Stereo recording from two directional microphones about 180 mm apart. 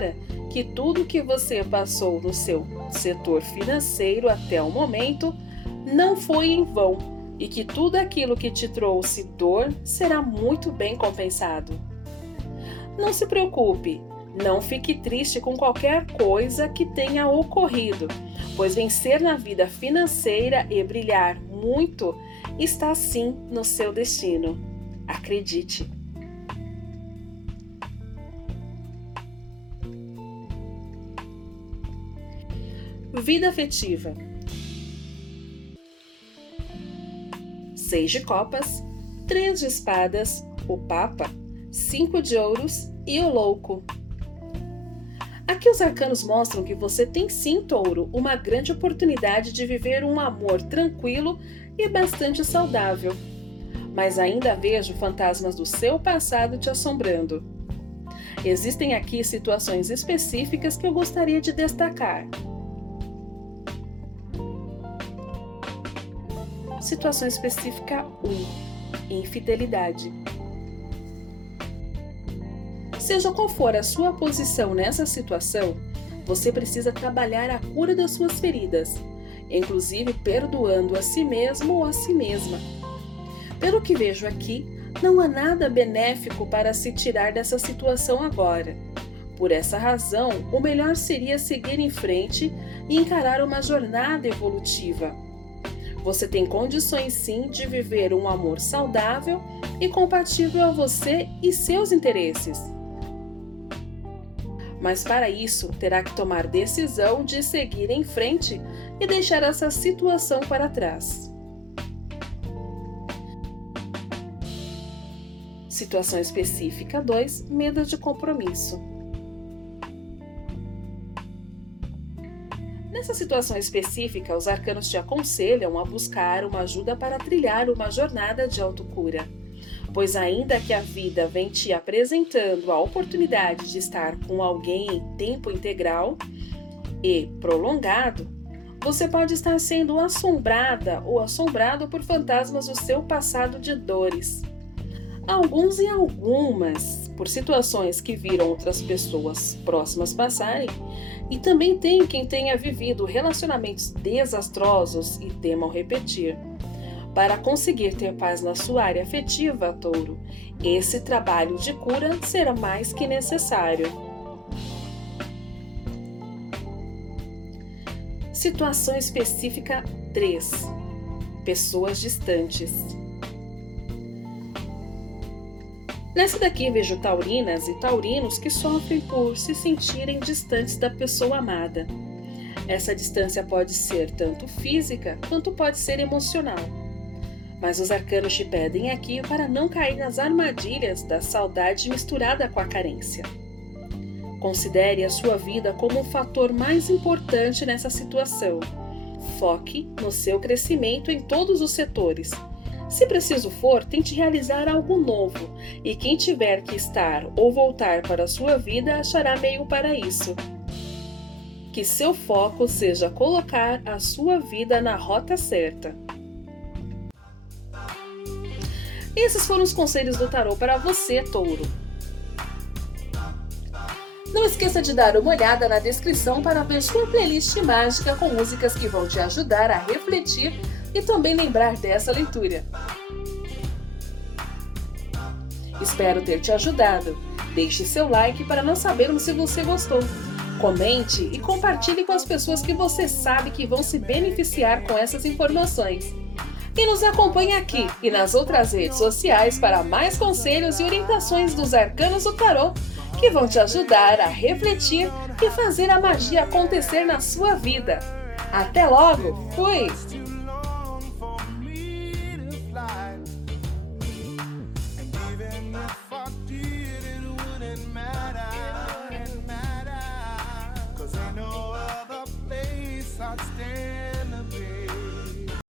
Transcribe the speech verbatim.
que tudo que você passou no seu setor financeiro até o momento não foi em vão e que tudo aquilo que te trouxe dor será muito bem compensado. Não se preocupe, não fique triste com qualquer coisa que tenha ocorrido, pois vencer na vida financeira e brilhar muito está sim no seu destino. Acredite! Vida afetiva. Seis de copas, três de espadas, o papa, cinco de ouros e o louco. Aqui os arcanos mostram que você tem sim, touro, uma grande oportunidade de viver um amor tranquilo e bastante saudável. Mas ainda vejo fantasmas do seu passado te assombrando. Existem aqui situações específicas que eu gostaria de destacar. Situação específica um. Infidelidade. Seja qual for a sua posição nessa situação, você precisa trabalhar a cura das suas feridas, inclusive perdoando a si mesmo ou a si mesma. Pelo que vejo aqui, não há nada benéfico para se tirar dessa situação agora. Por essa razão, o melhor seria seguir em frente e encarar uma jornada evolutiva. Você tem condições sim de viver um amor saudável e compatível a você e seus interesses. Mas para isso, terá que tomar decisão de seguir em frente e deixar essa situação para trás. Situação específica dois. Medo de compromisso. Nessa situação específica, os arcanos te aconselham a buscar uma ajuda para trilhar uma jornada de autocura. Pois ainda que a vida vem te apresentando a oportunidade de estar com alguém em tempo integral e prolongado, você pode estar sendo assombrada ou assombrado por fantasmas do seu passado de dores. Alguns e algumas por situações que viram outras pessoas próximas passarem, e também tem quem tenha vivido relacionamentos desastrosos e temam repetir. Para conseguir ter paz na sua área afetiva, touro, esse trabalho de cura será mais que necessário. Situação específica três. Pessoas distantes. Nessa daqui vejo taurinas e taurinos que sofrem por se sentirem distantes da pessoa amada. Essa distância pode ser tanto física quanto pode ser emocional. Mas os arcanos te pedem aqui para não cair nas armadilhas da saudade misturada com a carência. Considere a sua vida como o fator mais importante nessa situação. Foque no seu crescimento em todos os setores. Se preciso for, tente realizar algo novo, e quem tiver que estar ou voltar para a sua vida achará meio para isso. Que seu foco seja colocar a sua vida na rota certa. Esses foram os conselhos do tarô para você, touro. Não esqueça de dar uma olhada na descrição para ver sua playlist mágica com músicas que vão te ajudar a refletir e também lembrar dessa leitura. Espero ter te ajudado. Deixe seu like para nós sabermos se você gostou. Comente e compartilhe com as pessoas que você sabe que vão se beneficiar com essas informações. E nos acompanhe aqui e nas outras redes sociais para mais conselhos e orientações dos arcanos do tarô que vão te ajudar a refletir e fazer a magia acontecer na sua vida. Até logo! Fui!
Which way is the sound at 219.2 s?
45° left (ahead or behind).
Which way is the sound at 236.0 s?
15° left (ahead or behind).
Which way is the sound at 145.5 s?
45° left (ahead or behind).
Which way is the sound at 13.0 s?
50° left (ahead or behind).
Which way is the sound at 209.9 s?
Centre (ahead or behind).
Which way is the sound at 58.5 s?
50° left (ahead or behind).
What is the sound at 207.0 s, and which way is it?
Speech, 45° left (ahead or behind).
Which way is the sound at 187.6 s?
50° left (ahead or behind).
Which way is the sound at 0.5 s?
45° left (ahead or behind).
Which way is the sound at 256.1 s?
45° left (ahead or behind).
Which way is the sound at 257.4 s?
45° left (ahead or behind).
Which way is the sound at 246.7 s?
45° left (ahead or behind).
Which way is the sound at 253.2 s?
45° left (ahead or behind).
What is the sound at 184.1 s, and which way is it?
A woman's voice, 50° left (ahead or behind).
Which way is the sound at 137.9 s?
45° left (ahead or behind).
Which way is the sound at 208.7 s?
50° left (ahead or behind).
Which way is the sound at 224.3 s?
15° left (ahead or behind).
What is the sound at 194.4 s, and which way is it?
A woman's voice, 50° left (ahead or behind).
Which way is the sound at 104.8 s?
45° left (ahead or behind).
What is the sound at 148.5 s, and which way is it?
A woman's voice, 50° left (ahead or behind).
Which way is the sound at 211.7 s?
50° left (ahead or behind).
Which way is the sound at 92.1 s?
50° left (ahead or behind).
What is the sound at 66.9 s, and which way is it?
Speech, 45° left (ahead or behind).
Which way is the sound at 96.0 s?
50° left (ahead or behind).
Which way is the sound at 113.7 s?
Centre (ahead or behind).